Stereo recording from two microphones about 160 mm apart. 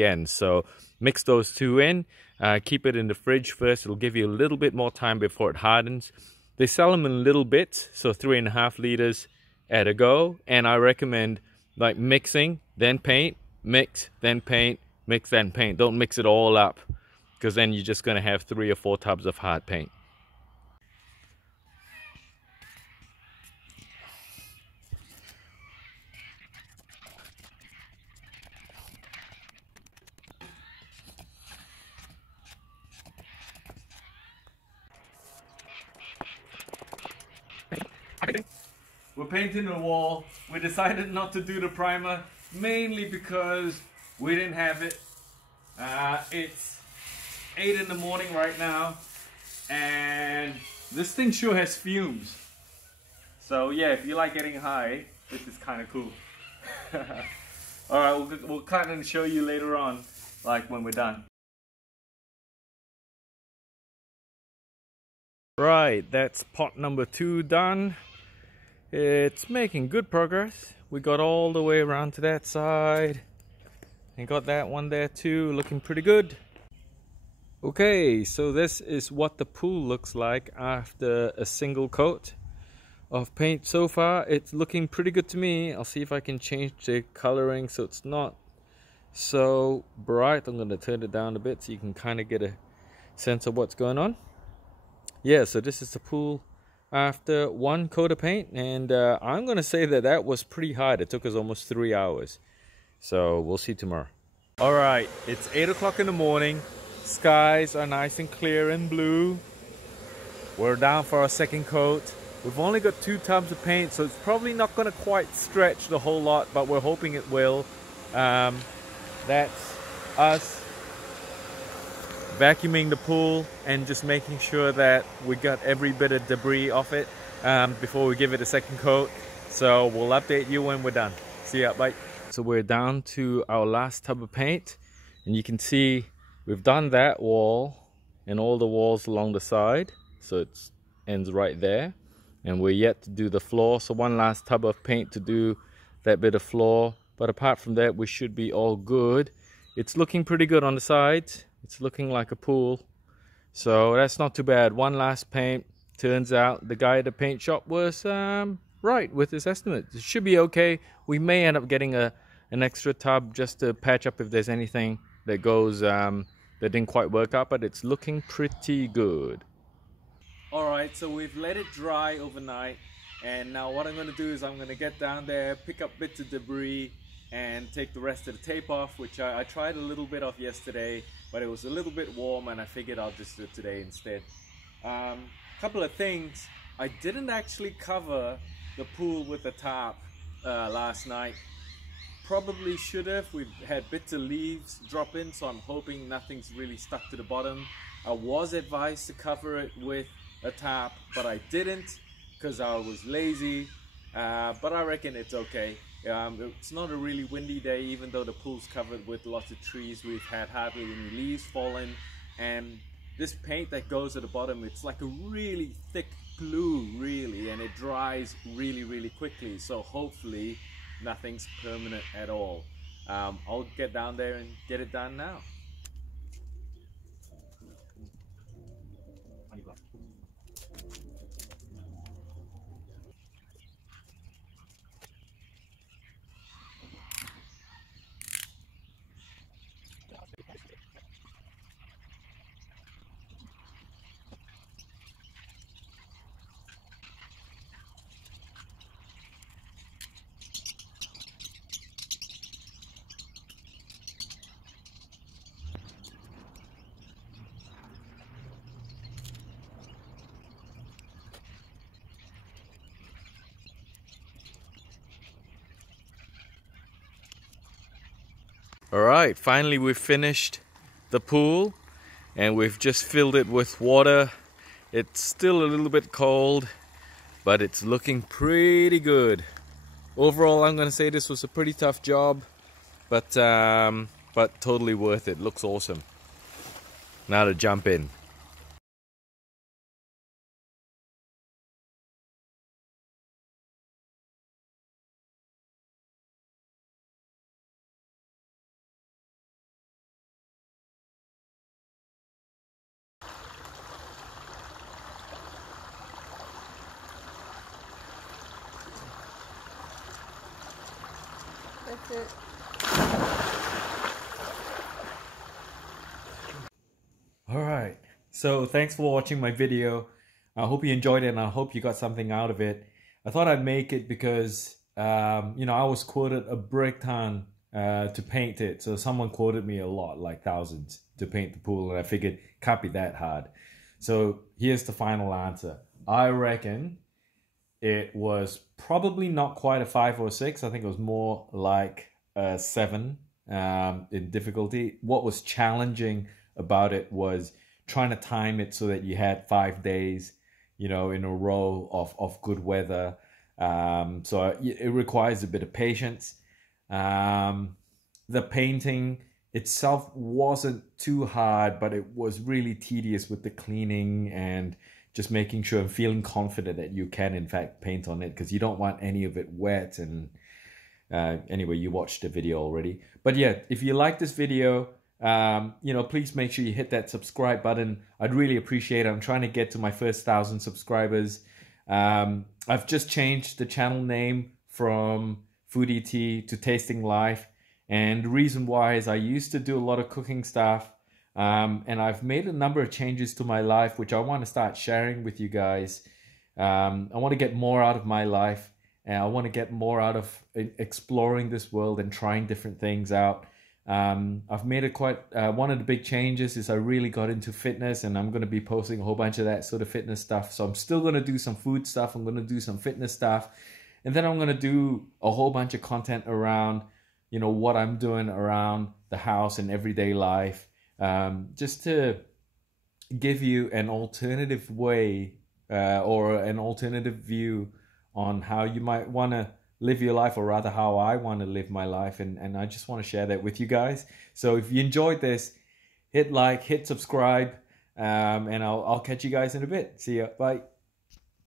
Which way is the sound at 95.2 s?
5° left (ahead or behind).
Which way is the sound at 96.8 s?
5° left (ahead or behind).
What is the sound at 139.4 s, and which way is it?
Speech, 10° left (ahead or behind).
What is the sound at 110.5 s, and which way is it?
Speech, 10° right (ahead or behind).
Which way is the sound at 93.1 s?
5° left (ahead or behind).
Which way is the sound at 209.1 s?
15° right (ahead or behind).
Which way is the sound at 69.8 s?
10° left (ahead or behind).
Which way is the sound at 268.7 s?
5° left (ahead or behind).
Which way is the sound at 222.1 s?
15° right (ahead or behind).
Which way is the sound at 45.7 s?
5° right (ahead or behind).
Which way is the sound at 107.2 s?
10° left (ahead or behind).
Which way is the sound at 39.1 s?
5° right (ahead or behind).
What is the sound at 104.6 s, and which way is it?
Speech, 5° right (ahead or behind).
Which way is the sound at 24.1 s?
25° right (ahead or behind).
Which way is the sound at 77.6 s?
5° left (ahead or behind).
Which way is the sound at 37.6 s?
5° left (ahead or behind).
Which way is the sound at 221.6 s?
5° right (ahead or behind).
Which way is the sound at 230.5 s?
Centre (ahead or behind).